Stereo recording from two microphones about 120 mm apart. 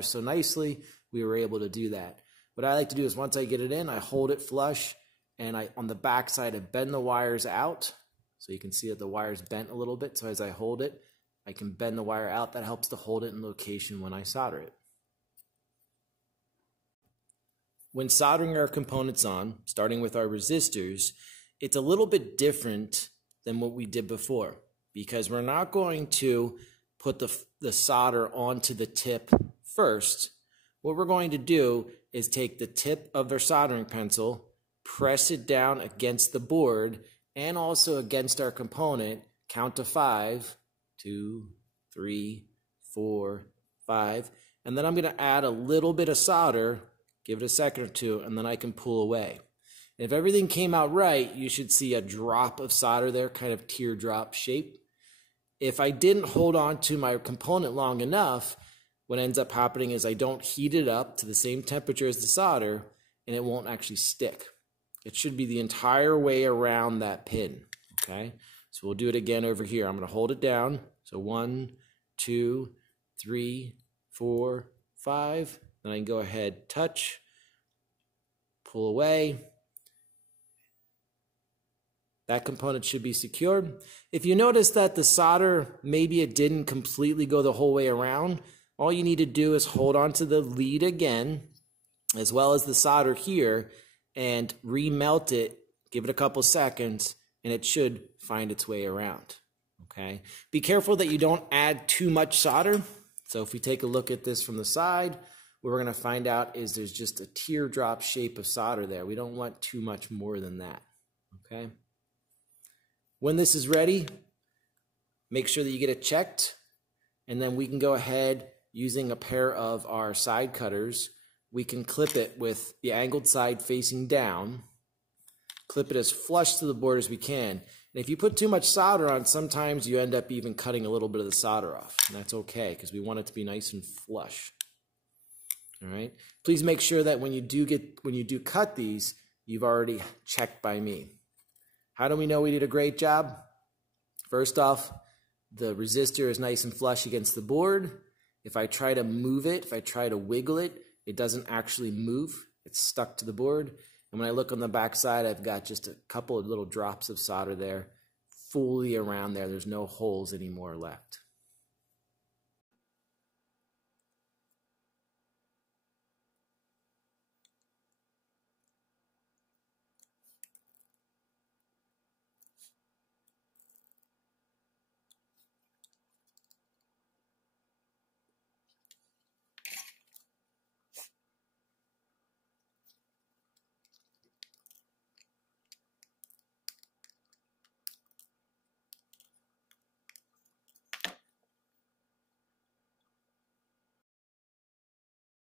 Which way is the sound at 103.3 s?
50° right (ahead or behind).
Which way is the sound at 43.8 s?
55° right (ahead or behind).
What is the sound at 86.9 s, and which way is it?
Speech, 55° right (ahead or behind).